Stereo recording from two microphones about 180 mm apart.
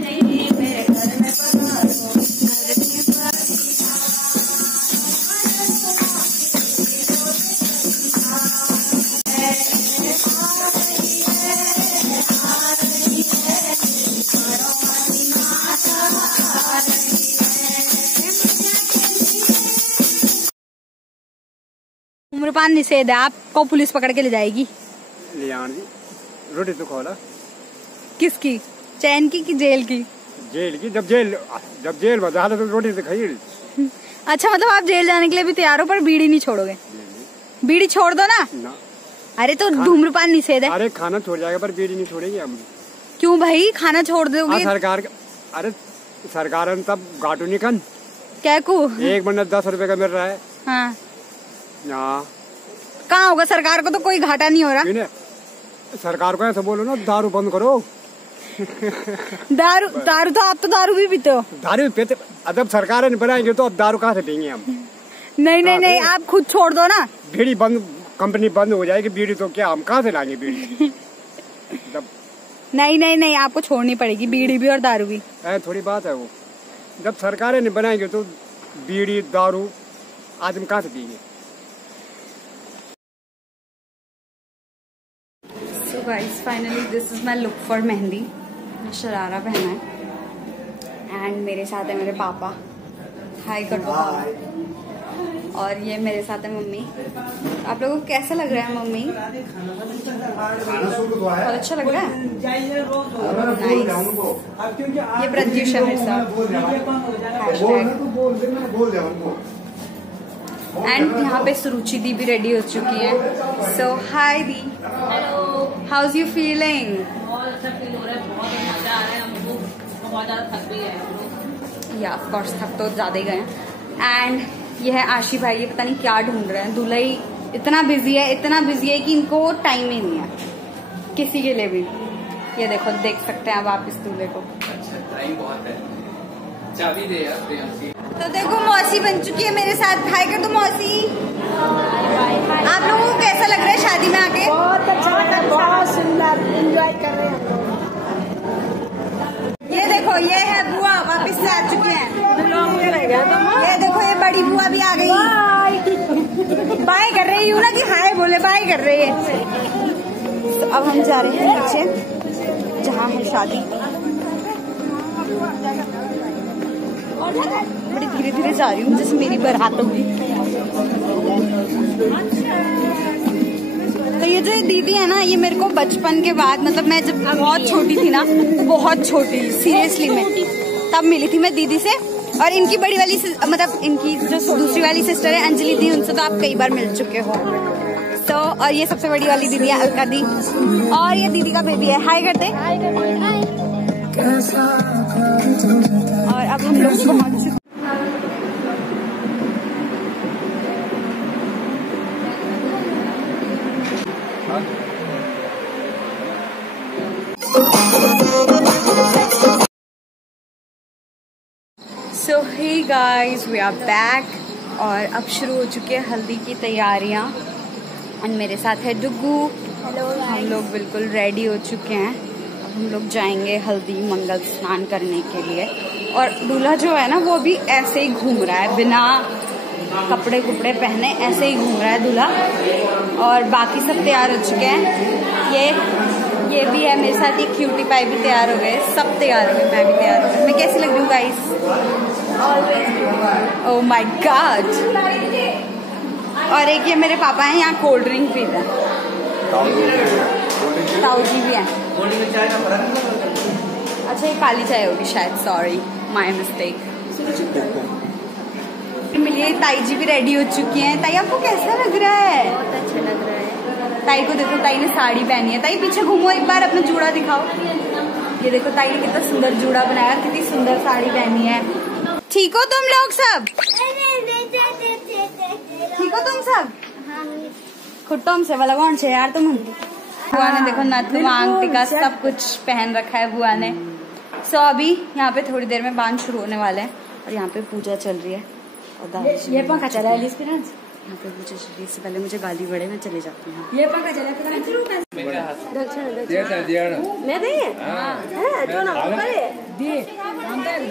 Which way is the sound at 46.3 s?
Centre (ahead or behind).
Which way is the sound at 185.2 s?
Centre (ahead or behind).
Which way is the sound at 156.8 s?
10° right (ahead or behind).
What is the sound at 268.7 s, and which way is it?
A woman's voice, 10° left (ahead or behind).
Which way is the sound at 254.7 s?
Centre (ahead or behind).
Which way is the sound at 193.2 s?
25° right (ahead or behind).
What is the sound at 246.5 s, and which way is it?
A woman's voice, centre (ahead or behind).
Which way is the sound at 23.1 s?
5° right (ahead or behind).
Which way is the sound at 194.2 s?
70° right (ahead or behind).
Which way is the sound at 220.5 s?
Centre (ahead or behind).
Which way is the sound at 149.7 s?
10° right (ahead or behind).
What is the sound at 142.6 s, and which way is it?
A woman's voice, 5° right (ahead or behind).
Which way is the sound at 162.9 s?
15° right (ahead or behind).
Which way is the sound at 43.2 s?
5° right (ahead or behind).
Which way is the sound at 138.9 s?
Centre (ahead or behind).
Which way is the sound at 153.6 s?
15° right (ahead or behind).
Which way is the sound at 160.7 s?
10° right (ahead or behind).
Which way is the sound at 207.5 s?
40° right (ahead or behind).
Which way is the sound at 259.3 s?
5° left (ahead or behind).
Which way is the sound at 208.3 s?
35° right (ahead or behind).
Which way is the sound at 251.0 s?
15° left (ahead or behind).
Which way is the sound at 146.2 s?
20° right (ahead or behind).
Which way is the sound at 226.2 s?
5° right (ahead or behind).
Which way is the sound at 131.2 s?
5° left (ahead or behind).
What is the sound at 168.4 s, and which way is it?
A woman's voice, 10° right (ahead or behind).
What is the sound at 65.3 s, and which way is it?
Speech, 10° right (ahead or behind).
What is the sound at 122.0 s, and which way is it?
A woman's voice, centre (ahead or behind).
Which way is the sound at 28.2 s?
Centre (ahead or behind).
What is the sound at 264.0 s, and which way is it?
A woman's voice, 5° left (ahead or behind).